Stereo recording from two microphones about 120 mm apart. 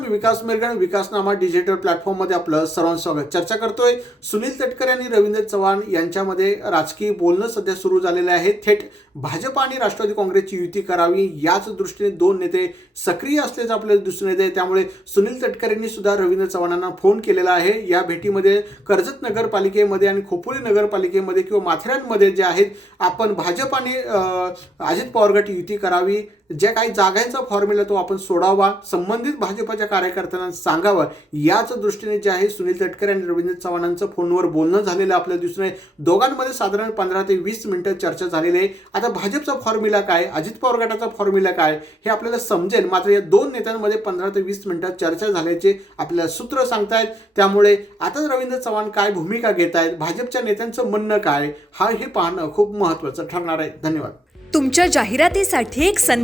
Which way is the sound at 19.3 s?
25° left (ahead or behind).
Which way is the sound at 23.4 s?
20° left (ahead or behind).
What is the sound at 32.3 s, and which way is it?
Speech, 25° left (ahead or behind).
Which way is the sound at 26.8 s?
55° left (ahead or behind).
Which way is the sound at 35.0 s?
25° left (ahead or behind).